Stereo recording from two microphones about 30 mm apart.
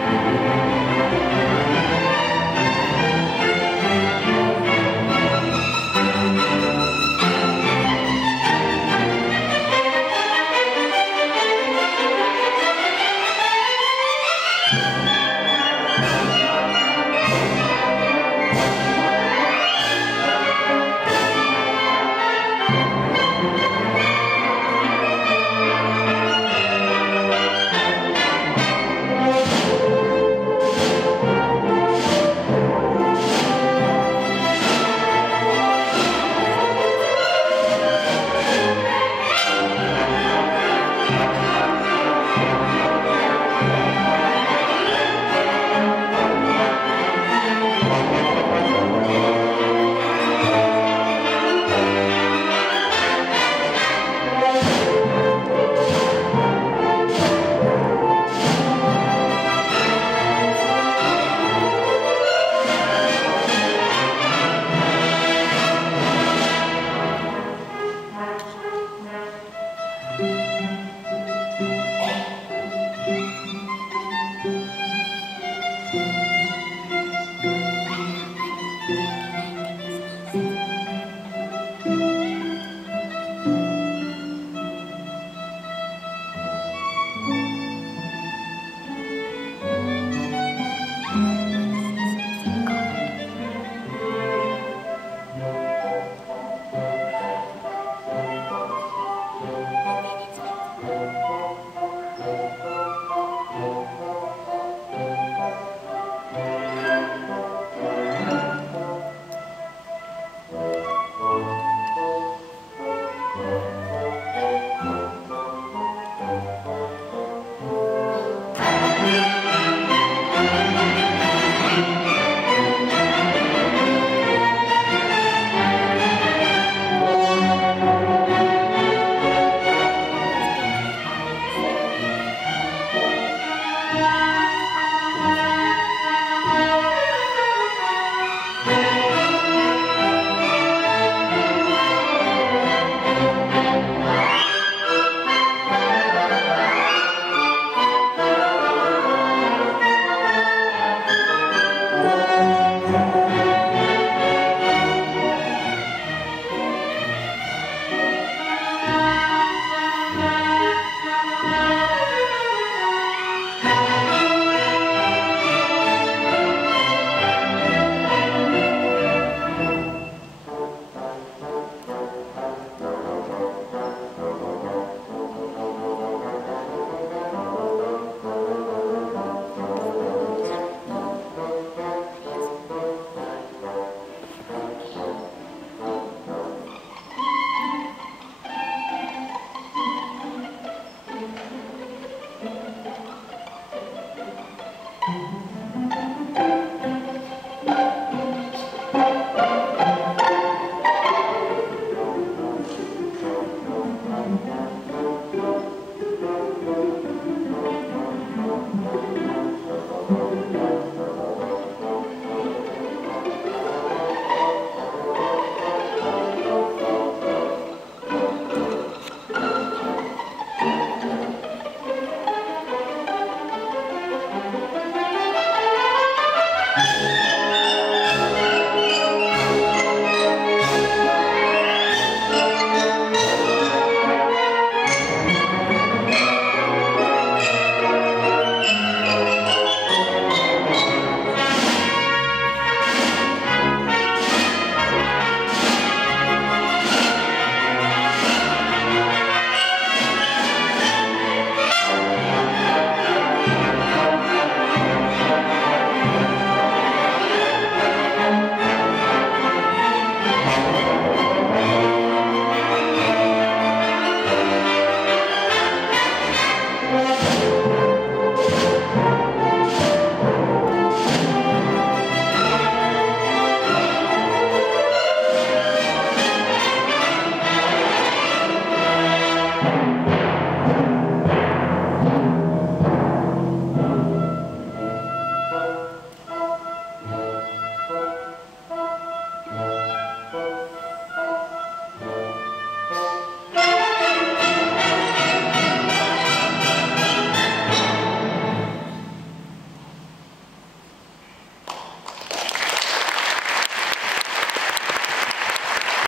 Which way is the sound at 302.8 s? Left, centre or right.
Centre.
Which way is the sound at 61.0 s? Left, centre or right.
Centre.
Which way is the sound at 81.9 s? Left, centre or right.
Left.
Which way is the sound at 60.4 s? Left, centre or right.
Left.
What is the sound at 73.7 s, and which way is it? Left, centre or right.
Music, left.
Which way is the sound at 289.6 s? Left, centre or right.
Centre.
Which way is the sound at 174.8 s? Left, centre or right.
Centre.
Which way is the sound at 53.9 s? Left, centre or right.
Centre.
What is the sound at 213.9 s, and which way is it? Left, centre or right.
Music, left.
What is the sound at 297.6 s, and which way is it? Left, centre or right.
Music, centre.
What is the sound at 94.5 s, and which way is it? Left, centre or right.
Music, centre.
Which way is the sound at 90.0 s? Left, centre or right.
Left.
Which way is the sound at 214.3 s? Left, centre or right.
Centre.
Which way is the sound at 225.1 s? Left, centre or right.
Centre.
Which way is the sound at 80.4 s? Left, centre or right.
Left.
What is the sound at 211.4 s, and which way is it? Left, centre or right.
Music, left.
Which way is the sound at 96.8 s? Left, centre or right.
Centre.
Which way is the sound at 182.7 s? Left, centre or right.
Centre.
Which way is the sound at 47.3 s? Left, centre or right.
Left.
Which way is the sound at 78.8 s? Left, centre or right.
Left.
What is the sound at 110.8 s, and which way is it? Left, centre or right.
Music, centre.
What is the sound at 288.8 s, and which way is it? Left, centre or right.
Music, centre.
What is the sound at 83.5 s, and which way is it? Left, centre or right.
Music, left.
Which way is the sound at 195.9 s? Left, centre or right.
Centre.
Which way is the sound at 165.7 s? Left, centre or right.
Centre.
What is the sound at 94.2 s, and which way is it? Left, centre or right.
Music, left.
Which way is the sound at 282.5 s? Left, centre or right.
Centre.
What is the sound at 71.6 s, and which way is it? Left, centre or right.
Music, left.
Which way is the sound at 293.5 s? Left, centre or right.
Centre.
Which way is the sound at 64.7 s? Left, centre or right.
Left.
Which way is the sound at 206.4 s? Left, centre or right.
Centre.